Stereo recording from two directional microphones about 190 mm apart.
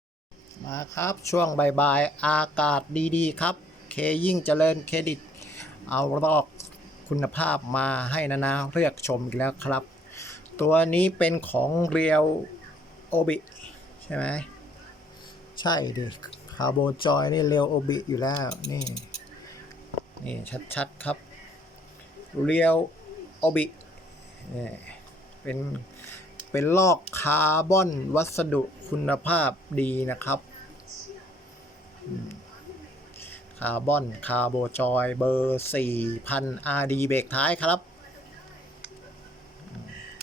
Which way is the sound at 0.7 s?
15° left (ahead or behind).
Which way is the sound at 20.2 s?
10° left (ahead or behind).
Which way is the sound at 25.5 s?
10° left (ahead or behind).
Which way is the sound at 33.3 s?
10° left (ahead or behind).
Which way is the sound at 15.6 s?
20° left (ahead or behind).